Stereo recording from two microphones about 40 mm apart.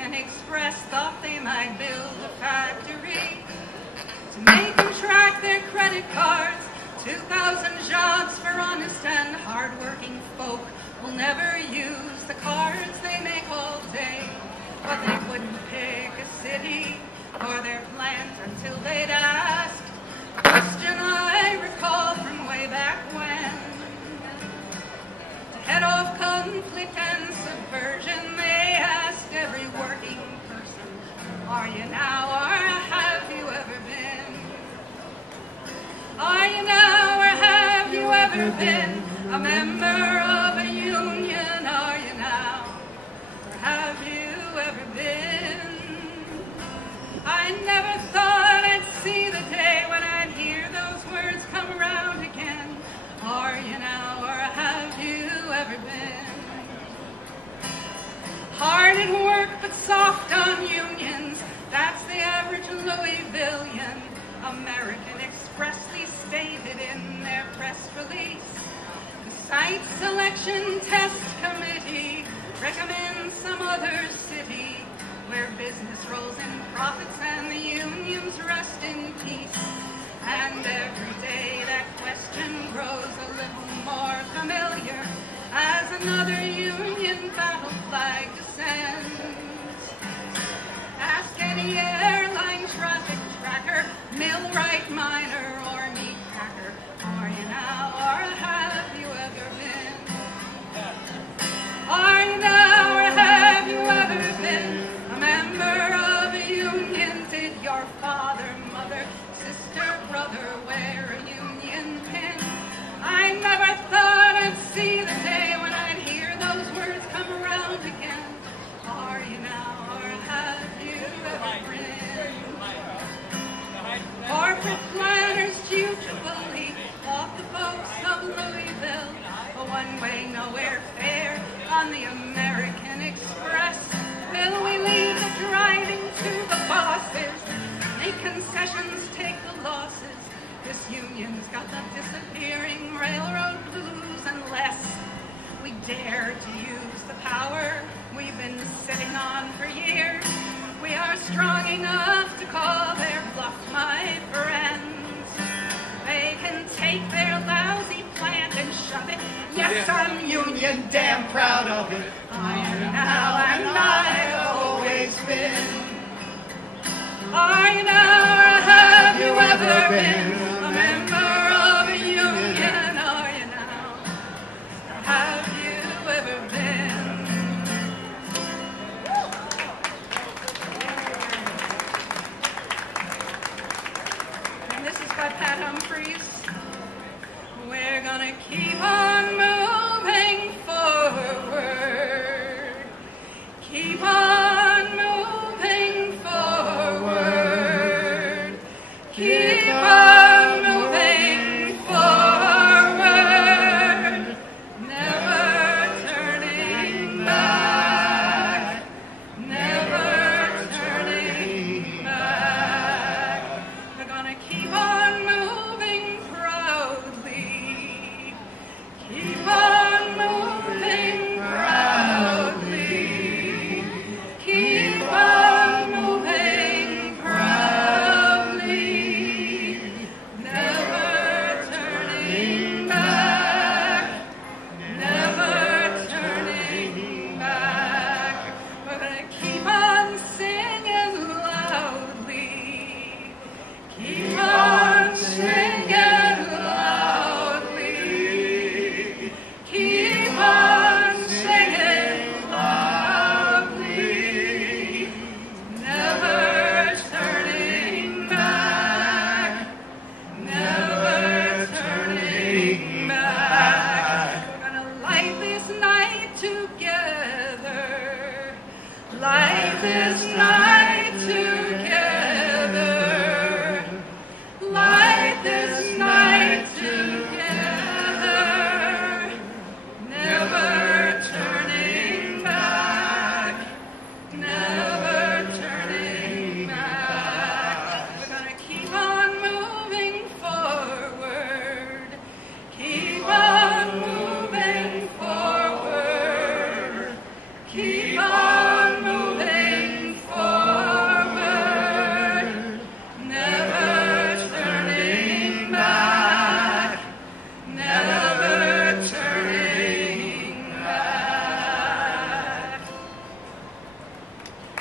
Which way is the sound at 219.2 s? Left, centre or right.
Right.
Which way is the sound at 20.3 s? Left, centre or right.
Right.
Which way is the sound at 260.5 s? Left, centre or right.
Right.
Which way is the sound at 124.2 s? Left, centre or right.
Right.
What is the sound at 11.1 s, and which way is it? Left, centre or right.
A woman's voice, right.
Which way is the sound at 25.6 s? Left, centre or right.
Right.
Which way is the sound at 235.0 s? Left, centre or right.
Right.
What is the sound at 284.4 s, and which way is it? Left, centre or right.
Singing, right.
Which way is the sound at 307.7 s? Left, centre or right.
Right.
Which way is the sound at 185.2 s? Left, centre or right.
Right.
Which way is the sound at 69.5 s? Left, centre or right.
Right.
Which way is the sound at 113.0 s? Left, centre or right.
Right.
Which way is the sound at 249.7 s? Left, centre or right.
Right.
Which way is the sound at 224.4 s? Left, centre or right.
Right.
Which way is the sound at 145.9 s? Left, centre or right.
Right.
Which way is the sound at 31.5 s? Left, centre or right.
Right.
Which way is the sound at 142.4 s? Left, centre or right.
Right.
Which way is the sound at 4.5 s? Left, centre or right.
Right.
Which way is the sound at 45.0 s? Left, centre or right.
Right.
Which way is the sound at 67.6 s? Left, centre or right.
Right.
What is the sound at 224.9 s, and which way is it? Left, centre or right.
Music, right.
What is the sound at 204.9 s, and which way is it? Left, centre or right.
Music, right.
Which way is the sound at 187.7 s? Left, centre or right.
Right.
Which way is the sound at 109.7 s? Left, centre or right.
Right.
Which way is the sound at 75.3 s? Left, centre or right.
Right.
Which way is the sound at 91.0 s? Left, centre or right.
Right.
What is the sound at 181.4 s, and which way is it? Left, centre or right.
Applause, left.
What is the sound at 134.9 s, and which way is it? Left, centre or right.
Music, right.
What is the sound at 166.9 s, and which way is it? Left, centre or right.
Music, right.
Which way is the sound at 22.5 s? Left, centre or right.
Right.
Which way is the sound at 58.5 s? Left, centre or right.
Right.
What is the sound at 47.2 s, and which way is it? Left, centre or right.
Music, right.